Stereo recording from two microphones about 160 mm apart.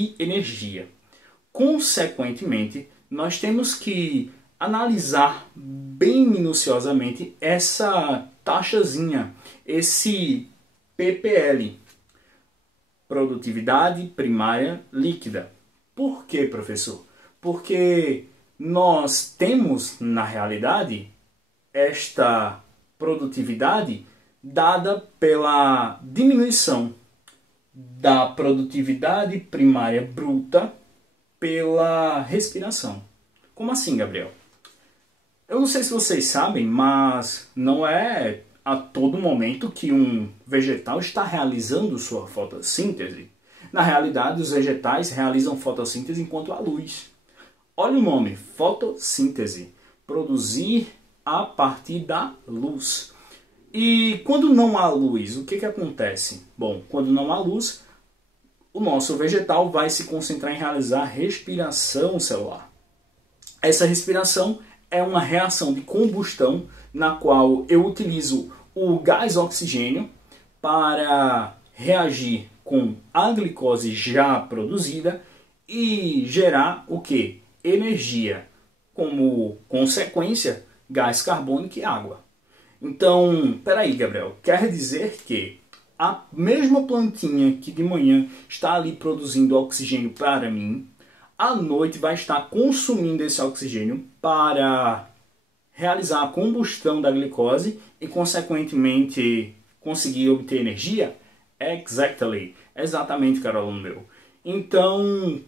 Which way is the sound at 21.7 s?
15° right (ahead or behind).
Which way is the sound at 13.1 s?
15° right (ahead or behind).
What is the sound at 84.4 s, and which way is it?
Speech, 15° right (ahead or behind).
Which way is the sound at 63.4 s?
15° right (ahead or behind).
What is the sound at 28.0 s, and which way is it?
Speech, 5° right (ahead or behind).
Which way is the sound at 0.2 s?
15° right (ahead or behind).